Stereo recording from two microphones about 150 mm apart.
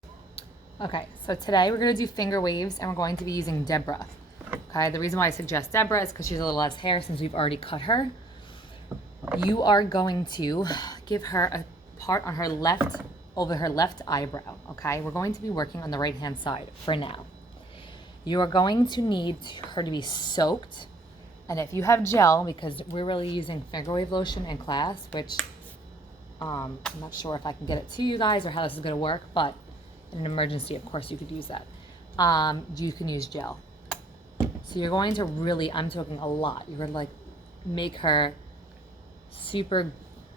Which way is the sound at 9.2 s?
10° right (ahead or behind).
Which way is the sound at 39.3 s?
35° left (ahead or behind).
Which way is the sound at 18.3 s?
30° left (ahead or behind).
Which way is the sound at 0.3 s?
35° left (ahead or behind).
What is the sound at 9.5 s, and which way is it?
A woman's voice, 30° left (ahead or behind).